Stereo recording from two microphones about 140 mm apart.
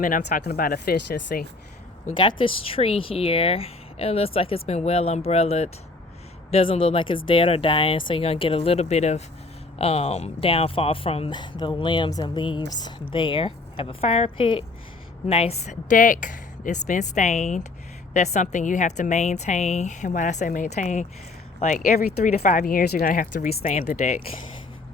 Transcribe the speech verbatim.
And I'm talking about efficiency. We got this tree here. It looks like it's been well umbrellaed. Doesn't look like it's dead or dying, so you're gonna get a little bit of um, downfall from the limbs and leaves there. Have a fire pit, nice deck. It's been stained. That's something you have to maintain. And when I say maintain, like every three to five years, you're gonna have to restain the deck.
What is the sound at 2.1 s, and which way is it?
A woman's voice, 35° left (ahead or behind).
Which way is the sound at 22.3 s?
60° left (ahead or behind).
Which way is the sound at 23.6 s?
60° left (ahead or behind).